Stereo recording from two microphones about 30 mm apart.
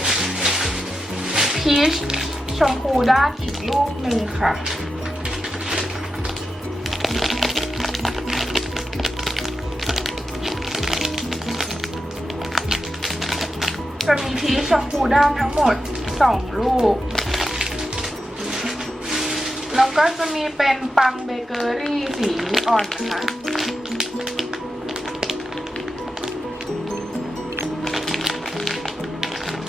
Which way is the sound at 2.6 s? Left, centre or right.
Centre.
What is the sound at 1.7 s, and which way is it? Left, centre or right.
A child's voice, centre.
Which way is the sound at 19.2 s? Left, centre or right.
Centre.